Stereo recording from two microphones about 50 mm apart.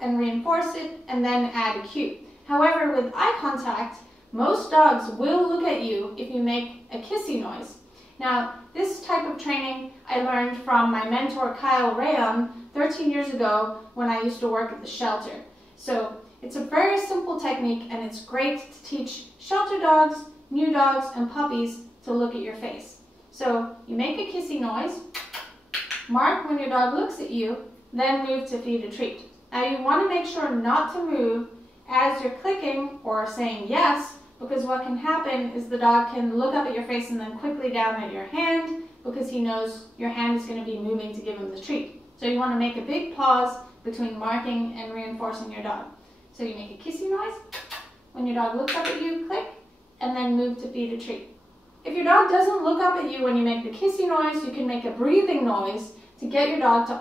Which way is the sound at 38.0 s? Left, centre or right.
Centre.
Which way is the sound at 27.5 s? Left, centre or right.
Centre.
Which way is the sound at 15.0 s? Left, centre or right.
Centre.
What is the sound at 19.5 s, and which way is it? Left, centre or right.
A woman's voice, centre.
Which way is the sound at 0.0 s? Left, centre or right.
Centre.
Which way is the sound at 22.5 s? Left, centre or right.
Centre.